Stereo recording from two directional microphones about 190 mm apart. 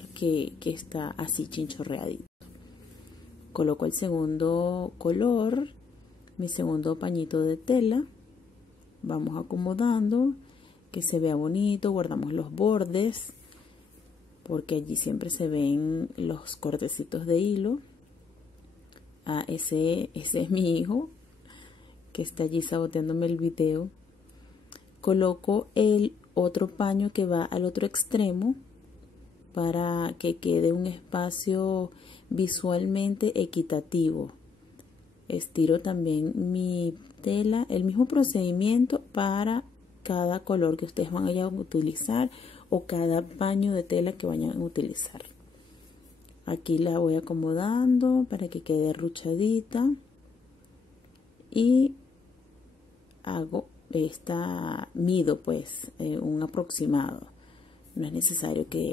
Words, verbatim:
que, que está así chinchorreadito. Coloco el segundo color, mi segundo pañito de tela. Vamos acomodando, que se vea bonito. Guardamos los bordes, porque allí siempre se ven los cortecitos de hilo. Ah, ese, ese es mi hijo, que está allí saboteándome el video. Coloco el otro paño que va al otro extremo para que quede un espacio visualmente equitativo. Estiro también mi tela, el mismo procedimiento para cada color que ustedes van a utilizar o cada paño de tela que vayan a utilizar. Aquí la voy acomodando para que quede arruchadita y hago esta, mido pues eh, un aproximado. No es necesario que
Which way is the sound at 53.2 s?
25° left (ahead or behind).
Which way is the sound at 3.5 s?
25° left (ahead or behind).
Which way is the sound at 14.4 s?
25° left (ahead or behind).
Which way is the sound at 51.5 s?
25° left (ahead or behind).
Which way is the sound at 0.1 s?
25° left (ahead or behind).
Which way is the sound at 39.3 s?
25° left (ahead or behind).